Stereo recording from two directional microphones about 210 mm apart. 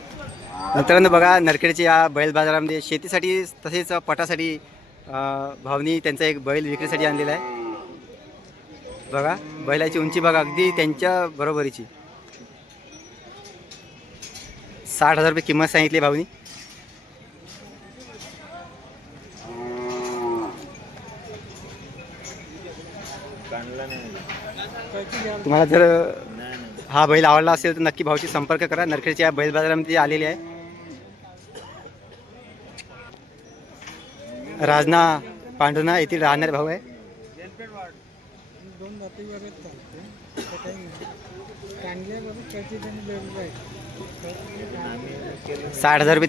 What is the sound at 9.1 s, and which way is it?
A man's voice, 5° left (ahead or behind).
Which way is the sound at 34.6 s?
Centre (ahead or behind).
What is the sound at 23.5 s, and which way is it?
Speech, 35° right (ahead or behind).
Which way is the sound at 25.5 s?
20° left (ahead or behind).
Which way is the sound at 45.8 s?
Centre (ahead or behind).